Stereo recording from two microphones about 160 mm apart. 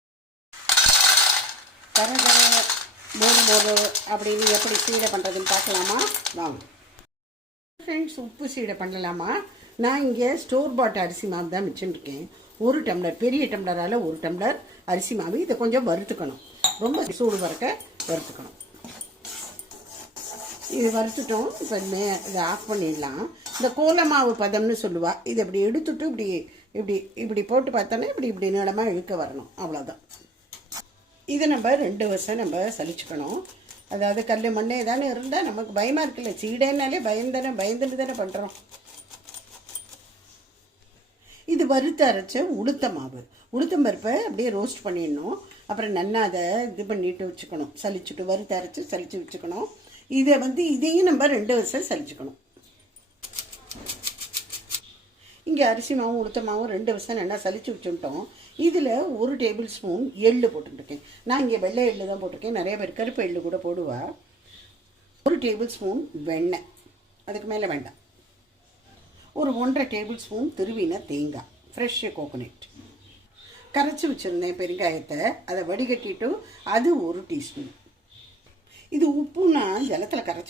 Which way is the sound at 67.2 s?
40° right (ahead or behind).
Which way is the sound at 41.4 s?
20° right (ahead or behind).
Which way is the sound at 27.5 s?
40° right (ahead or behind).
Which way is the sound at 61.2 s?
35° right (ahead or behind).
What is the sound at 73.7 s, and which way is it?
A woman's voice, 25° right (ahead or behind).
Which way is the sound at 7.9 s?
30° right (ahead or behind).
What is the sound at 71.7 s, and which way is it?
A woman's voice, 25° right (ahead or behind).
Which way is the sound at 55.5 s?
40° right (ahead or behind).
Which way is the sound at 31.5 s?
45° right (ahead or behind).